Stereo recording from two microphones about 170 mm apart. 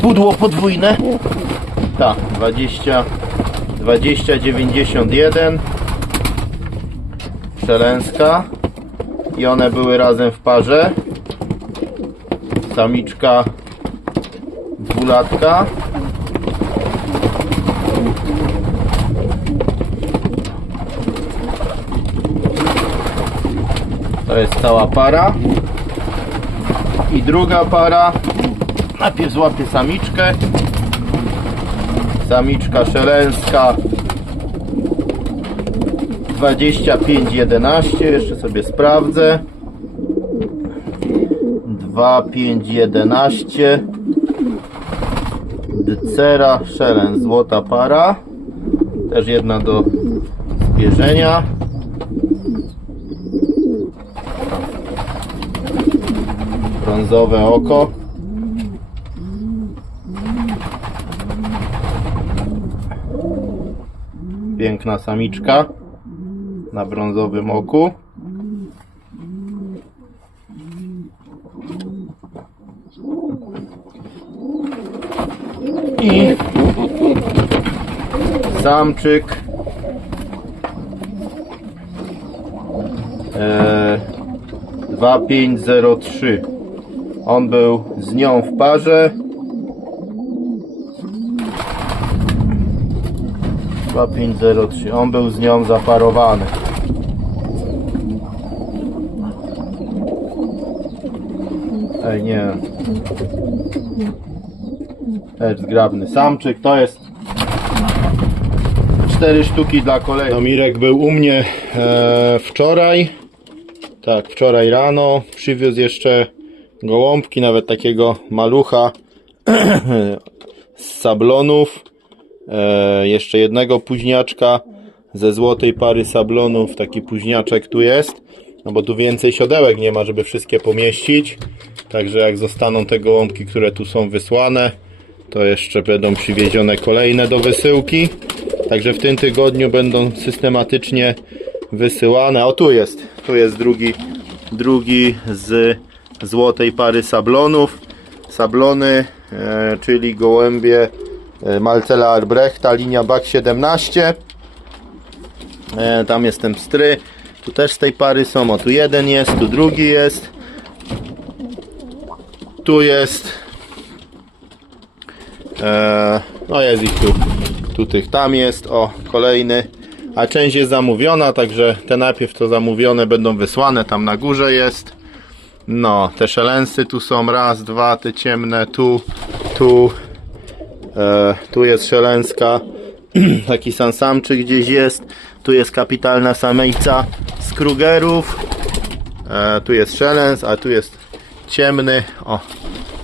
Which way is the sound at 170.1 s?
30° right (ahead or behind).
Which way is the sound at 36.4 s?
10° left (ahead or behind).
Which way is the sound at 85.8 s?
10° left (ahead or behind).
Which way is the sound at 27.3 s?
10° left (ahead or behind).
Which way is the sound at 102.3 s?
10° left (ahead or behind).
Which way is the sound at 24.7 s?
10° left (ahead or behind).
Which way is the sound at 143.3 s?
15° right (ahead or behind).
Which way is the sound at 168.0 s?
15° right (ahead or behind).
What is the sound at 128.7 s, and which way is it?
Speech, 35° right (ahead or behind).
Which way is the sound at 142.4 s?
40° right (ahead or behind).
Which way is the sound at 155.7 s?
25° right (ahead or behind).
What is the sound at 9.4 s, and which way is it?
Speech, 15° left (ahead or behind).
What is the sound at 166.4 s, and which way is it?
Speech, 30° right (ahead or behind).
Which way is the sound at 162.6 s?
35° right (ahead or behind).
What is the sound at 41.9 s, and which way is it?
Speech, 20° left (ahead or behind).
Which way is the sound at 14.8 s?
10° left (ahead or behind).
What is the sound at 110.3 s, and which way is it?
Speech, 45° right (ahead or behind).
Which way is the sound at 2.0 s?
10° left (ahead or behind).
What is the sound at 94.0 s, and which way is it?
Speech, 15° left (ahead or behind).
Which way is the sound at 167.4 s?
40° right (ahead or behind).